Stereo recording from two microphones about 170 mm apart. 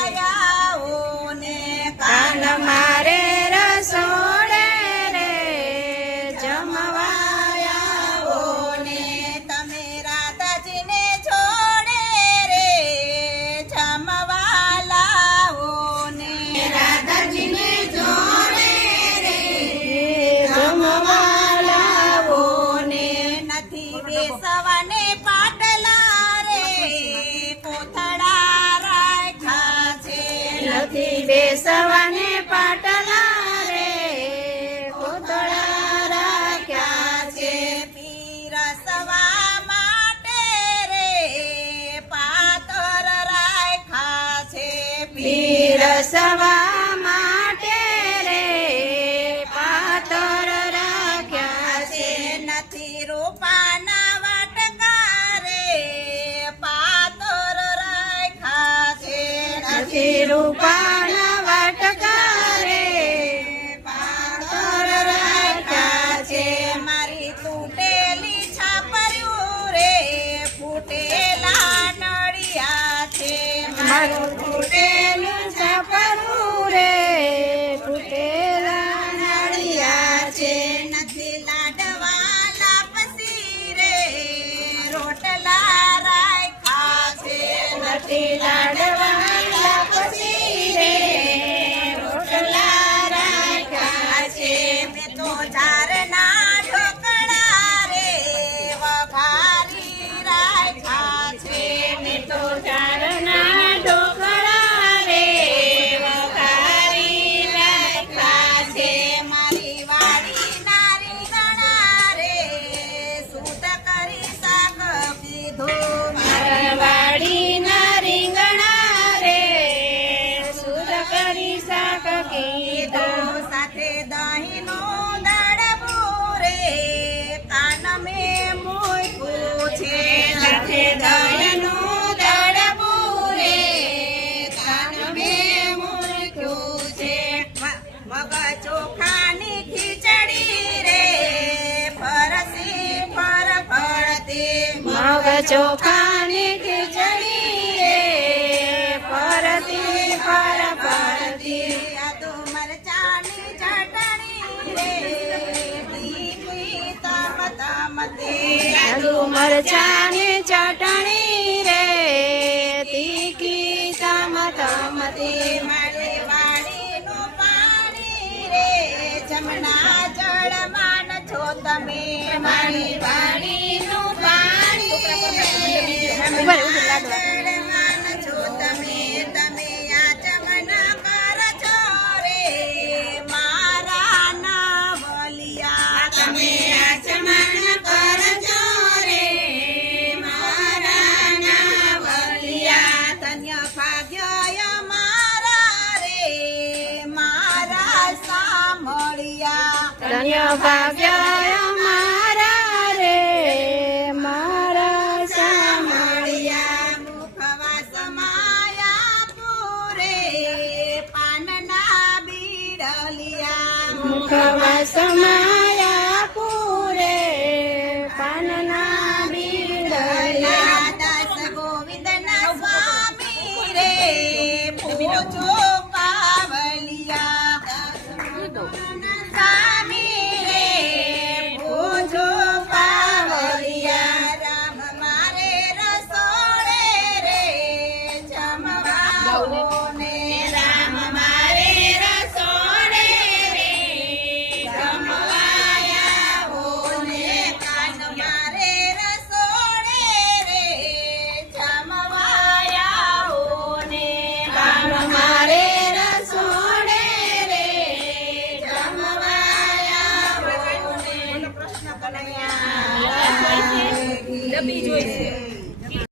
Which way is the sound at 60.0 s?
5° left (ahead or behind).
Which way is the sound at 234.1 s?
55° right (ahead or behind).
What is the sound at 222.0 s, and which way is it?
Child singing, 5° right (ahead or behind).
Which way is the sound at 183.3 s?
Centre (ahead or behind).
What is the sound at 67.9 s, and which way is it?
Female singing, 10° left (ahead or behind).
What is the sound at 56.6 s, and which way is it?
Music, 5° left (ahead or behind).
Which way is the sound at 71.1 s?
Centre (ahead or behind).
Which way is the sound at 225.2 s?
Centre (ahead or behind).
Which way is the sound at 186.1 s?
40° left (ahead or behind).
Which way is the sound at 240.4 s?
45° right (ahead or behind).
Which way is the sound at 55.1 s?
10° left (ahead or behind).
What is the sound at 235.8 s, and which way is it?
Female singing, 70° right (ahead or behind).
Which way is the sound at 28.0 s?
5° left (ahead or behind).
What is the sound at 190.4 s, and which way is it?
Music, 35° left (ahead or behind).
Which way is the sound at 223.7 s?
Centre (ahead or behind).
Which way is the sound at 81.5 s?
40° left (ahead or behind).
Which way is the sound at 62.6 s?
5° right (ahead or behind).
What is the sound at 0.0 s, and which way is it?
Music, 5° left (ahead or behind).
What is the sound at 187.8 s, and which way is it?
Singing, 40° left (ahead or behind).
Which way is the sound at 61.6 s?
5° left (ahead or behind).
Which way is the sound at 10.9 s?
Centre (ahead or behind).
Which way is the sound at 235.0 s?
60° right (ahead or behind).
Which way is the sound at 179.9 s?
60° left (ahead or behind).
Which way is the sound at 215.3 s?
35° left (ahead or behind).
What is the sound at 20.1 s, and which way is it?
Music, 30° left (ahead or behind).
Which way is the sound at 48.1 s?
5° left (ahead or behind).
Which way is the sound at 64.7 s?
Centre (ahead or behind).